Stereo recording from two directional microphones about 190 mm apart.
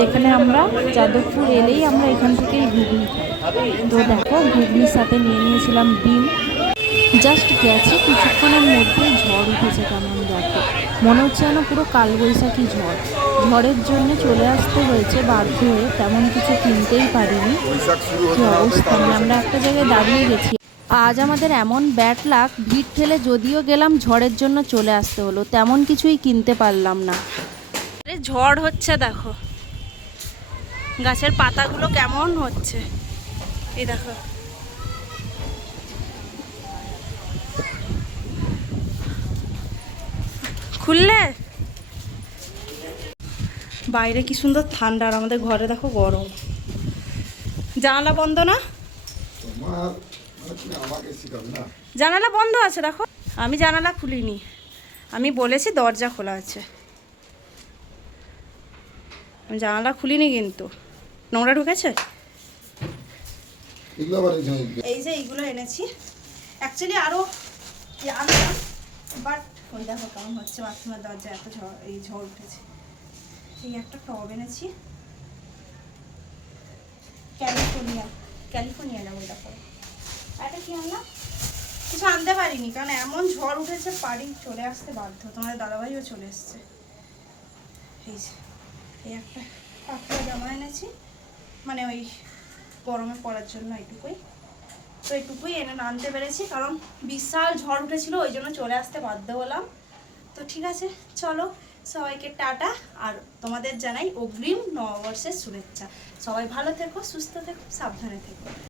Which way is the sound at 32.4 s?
5° left (ahead or behind).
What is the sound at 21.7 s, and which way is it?
Speech, 35° right (ahead or behind).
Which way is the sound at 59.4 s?
25° left (ahead or behind).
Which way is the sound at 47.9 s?
35° left (ahead or behind).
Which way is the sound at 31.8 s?
15° left (ahead or behind).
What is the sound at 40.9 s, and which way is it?
Speech, 10° left (ahead or behind).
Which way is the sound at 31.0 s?
5° left (ahead or behind).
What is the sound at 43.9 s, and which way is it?
A woman's voice, 25° left (ahead or behind).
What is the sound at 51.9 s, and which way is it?
A woman's voice, 15° left (ahead or behind).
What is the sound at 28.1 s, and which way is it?
Speech, centre (ahead or behind).